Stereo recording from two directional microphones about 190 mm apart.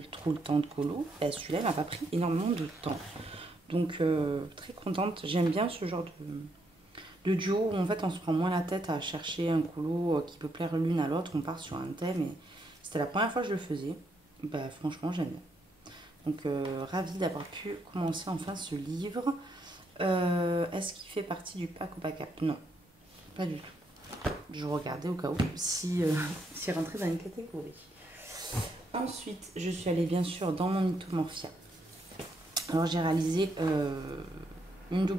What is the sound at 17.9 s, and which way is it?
Speech, 25° right (ahead or behind).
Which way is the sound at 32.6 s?
20° right (ahead or behind).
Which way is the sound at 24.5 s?
25° right (ahead or behind).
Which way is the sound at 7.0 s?
25° right (ahead or behind).